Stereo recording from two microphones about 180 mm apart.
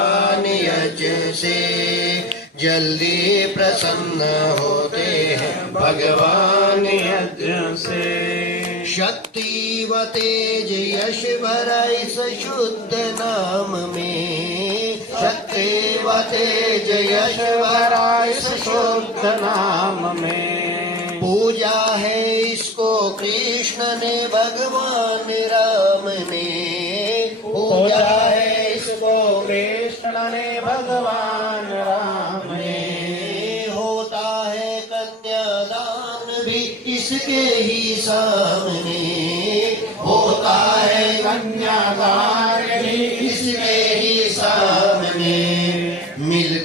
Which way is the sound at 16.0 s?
20° right (ahead or behind).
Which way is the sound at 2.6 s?
65° left (ahead or behind).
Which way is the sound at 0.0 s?
65° left (ahead or behind).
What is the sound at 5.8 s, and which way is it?
Mantra, 65° left (ahead or behind).